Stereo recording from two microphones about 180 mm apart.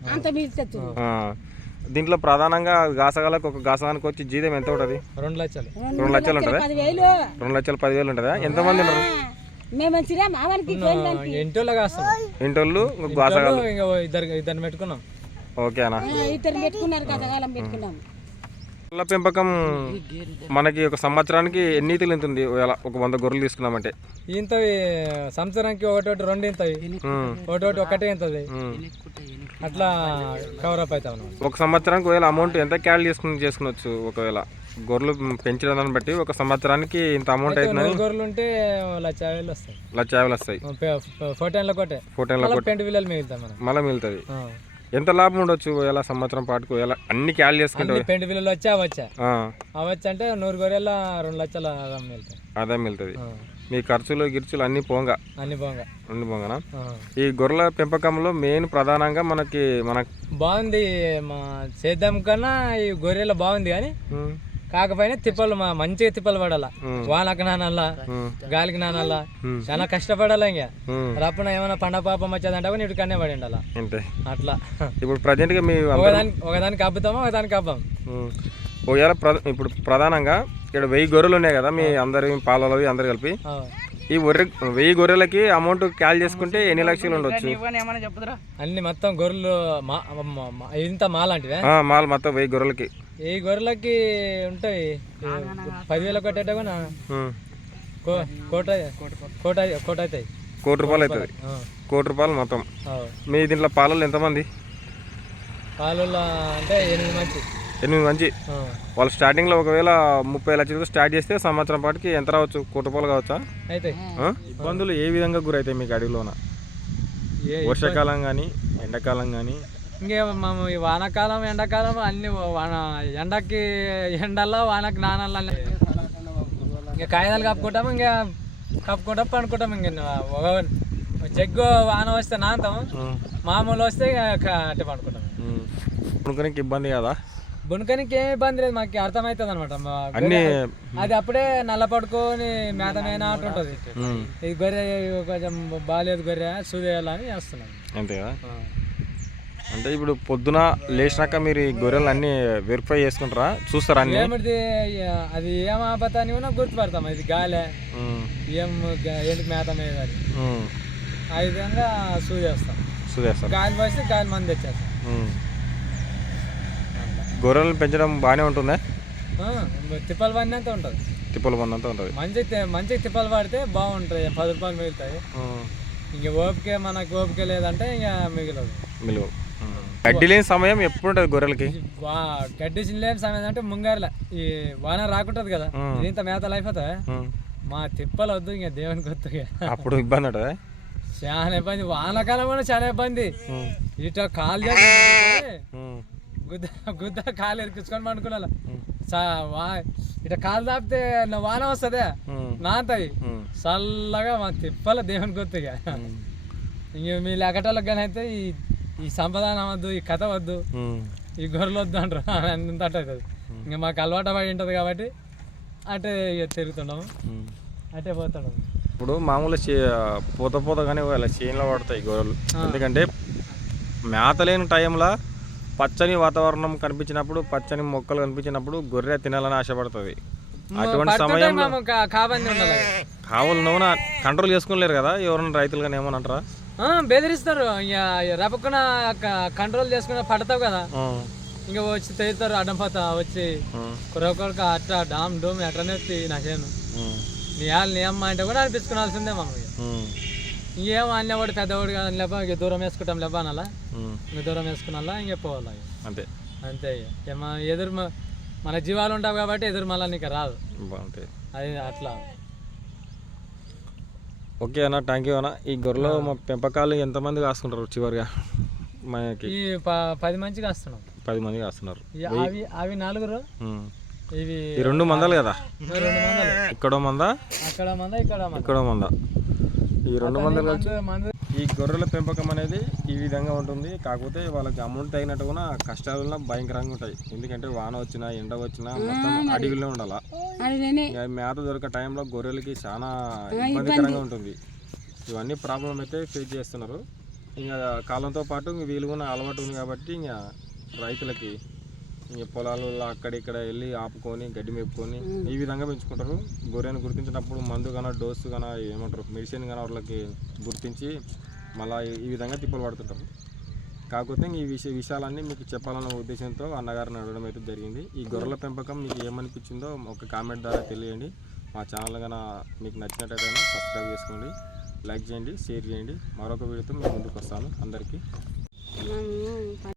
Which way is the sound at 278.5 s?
10° left (ahead or behind).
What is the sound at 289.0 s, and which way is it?
Speech, 60° left (ahead or behind).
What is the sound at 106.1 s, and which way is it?
Speech, 35° right (ahead or behind).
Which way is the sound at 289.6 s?
5° right (ahead or behind).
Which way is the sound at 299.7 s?
5° right (ahead or behind).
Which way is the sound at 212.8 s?
Centre (ahead or behind).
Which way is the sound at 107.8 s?
10° right (ahead or behind).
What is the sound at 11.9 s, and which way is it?
Speech, 15° right (ahead or behind).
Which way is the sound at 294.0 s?
10° right (ahead or behind).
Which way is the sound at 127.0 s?
10° right (ahead or behind).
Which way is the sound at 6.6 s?
35° left (ahead or behind).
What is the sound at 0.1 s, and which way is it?
Speech, 20° left (ahead or behind).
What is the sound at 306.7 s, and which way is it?
Speech, 5° right (ahead or behind).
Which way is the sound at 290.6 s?
60° left (ahead or behind).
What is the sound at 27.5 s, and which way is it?
Speech, 35° right (ahead or behind).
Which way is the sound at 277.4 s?
50° left (ahead or behind).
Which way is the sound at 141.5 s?
25° right (ahead or behind).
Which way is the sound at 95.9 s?
5° right (ahead or behind).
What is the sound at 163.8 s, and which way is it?
Speech, 90° right.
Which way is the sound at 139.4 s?
30° right (ahead or behind).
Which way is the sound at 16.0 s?
30° left (ahead or behind).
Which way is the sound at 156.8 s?
30° right (ahead or behind).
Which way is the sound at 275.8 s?
30° right (ahead or behind).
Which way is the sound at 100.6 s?
10° right (ahead or behind).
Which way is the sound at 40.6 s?
35° right (ahead or behind).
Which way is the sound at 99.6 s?
35° right (ahead or behind).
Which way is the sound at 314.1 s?
10° right (ahead or behind).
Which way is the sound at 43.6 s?
10° right (ahead or behind).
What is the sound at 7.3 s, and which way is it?
Speech, 10° right (ahead or behind).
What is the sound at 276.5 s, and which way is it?
Speech, 10° right (ahead or behind).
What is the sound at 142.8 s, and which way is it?
Speech, 30° right (ahead or behind).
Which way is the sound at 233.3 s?
Centre (ahead or behind).